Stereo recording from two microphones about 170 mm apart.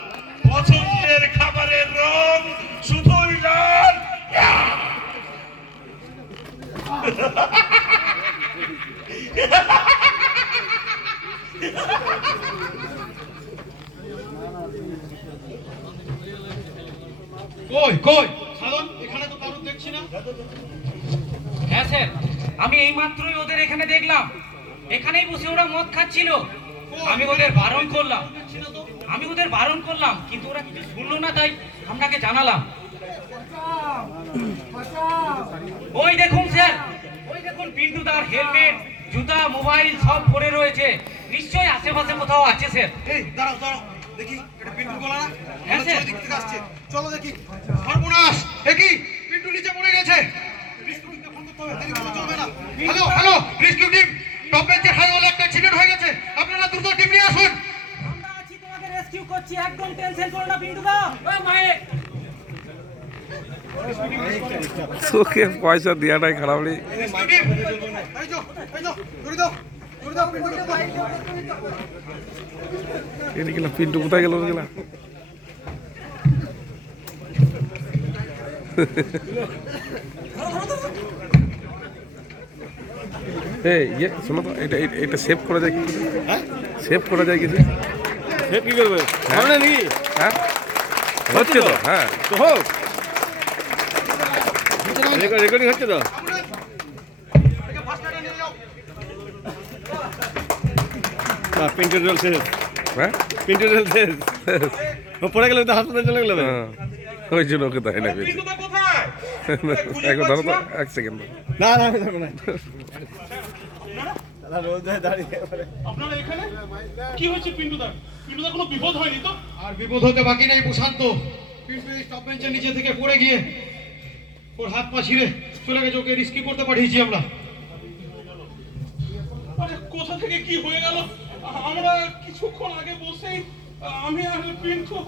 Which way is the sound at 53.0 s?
60° right (ahead or behind).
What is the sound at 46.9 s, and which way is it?
Speech, 20° right (ahead or behind).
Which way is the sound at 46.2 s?
Centre (ahead or behind).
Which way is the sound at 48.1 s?
70° right (ahead or behind).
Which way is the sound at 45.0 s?
Centre (ahead or behind).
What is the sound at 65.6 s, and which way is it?
Speech, 10° right (ahead or behind).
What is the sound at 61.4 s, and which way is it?
A man's voice, 25° left (ahead or behind).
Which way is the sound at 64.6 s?
20° right (ahead or behind).